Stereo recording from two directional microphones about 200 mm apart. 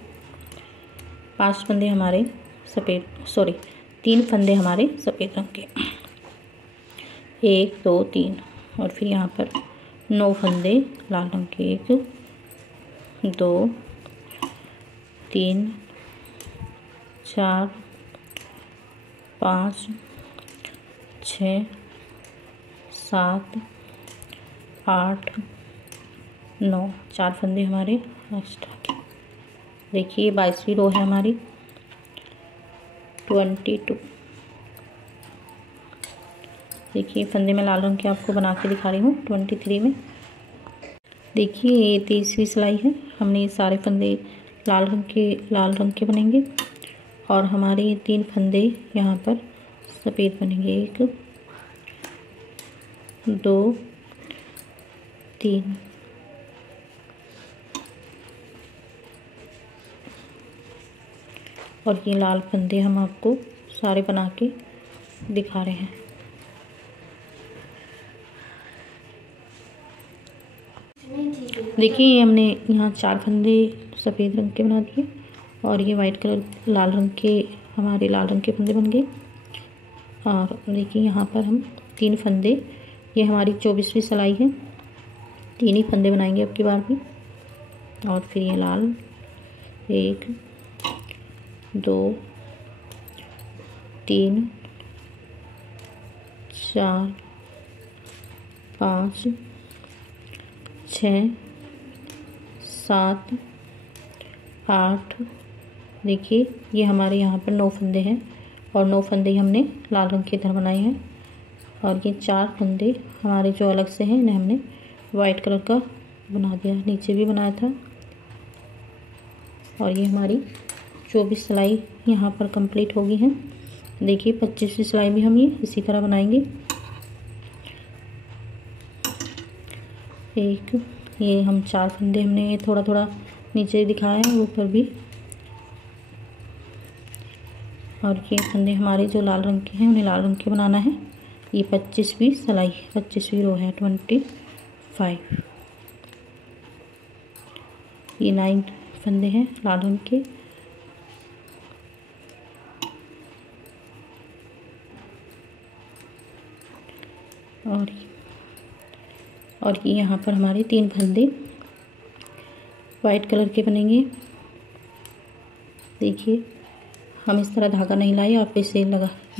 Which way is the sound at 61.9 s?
35° left (ahead or behind).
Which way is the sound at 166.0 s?
40° left (ahead or behind).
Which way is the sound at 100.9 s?
40° left (ahead or behind).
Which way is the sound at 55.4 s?
40° left (ahead or behind).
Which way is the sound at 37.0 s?
35° left (ahead or behind).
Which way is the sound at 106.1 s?
40° left (ahead or behind).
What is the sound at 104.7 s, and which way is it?
A woman's voice, 40° left (ahead or behind).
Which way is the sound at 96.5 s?
40° left (ahead or behind).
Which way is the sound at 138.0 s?
35° left (ahead or behind).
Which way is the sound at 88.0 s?
40° left (ahead or behind).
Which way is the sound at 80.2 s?
40° left (ahead or behind).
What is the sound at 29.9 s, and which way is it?
Speech, 30° left (ahead or behind).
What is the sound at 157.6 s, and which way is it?
Speech, 40° left (ahead or behind).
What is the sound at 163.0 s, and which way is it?
A woman's voice, 35° left (ahead or behind).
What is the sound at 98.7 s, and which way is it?
A woman's voice, 40° left (ahead or behind).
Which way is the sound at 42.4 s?
35° left (ahead or behind).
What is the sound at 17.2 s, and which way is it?
Speech, 30° left (ahead or behind).